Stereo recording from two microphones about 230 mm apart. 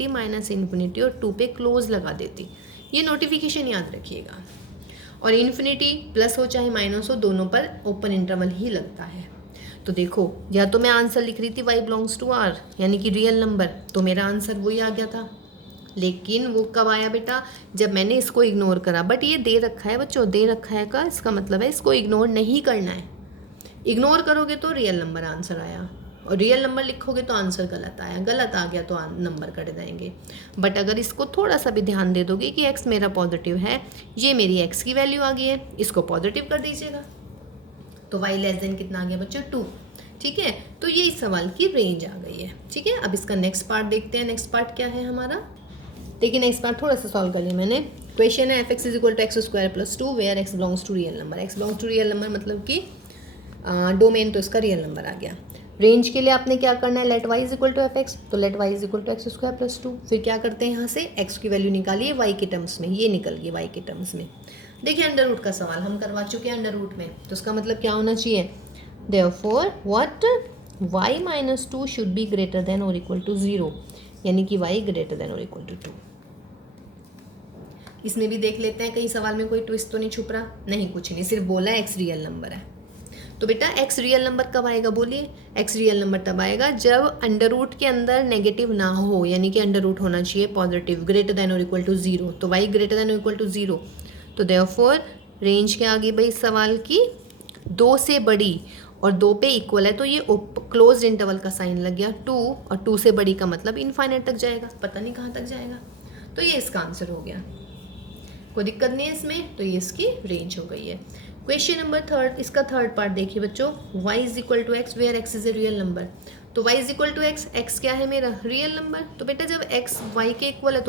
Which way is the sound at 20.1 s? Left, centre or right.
Right.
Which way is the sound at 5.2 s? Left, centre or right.
Right.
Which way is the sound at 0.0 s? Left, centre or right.
Right.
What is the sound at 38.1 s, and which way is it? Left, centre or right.
A woman's voice, right.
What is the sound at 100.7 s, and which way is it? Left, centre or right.
A woman's voice, right.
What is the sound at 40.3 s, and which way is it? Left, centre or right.
A woman's voice, right.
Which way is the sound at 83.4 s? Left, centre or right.
Right.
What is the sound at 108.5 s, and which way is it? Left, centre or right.
A woman's voice, right.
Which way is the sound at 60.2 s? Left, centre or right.
Right.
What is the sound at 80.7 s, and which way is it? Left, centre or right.
Speech, right.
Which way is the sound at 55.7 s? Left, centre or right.
Centre.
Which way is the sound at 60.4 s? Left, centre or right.
Right.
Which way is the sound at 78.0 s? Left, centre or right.
Right.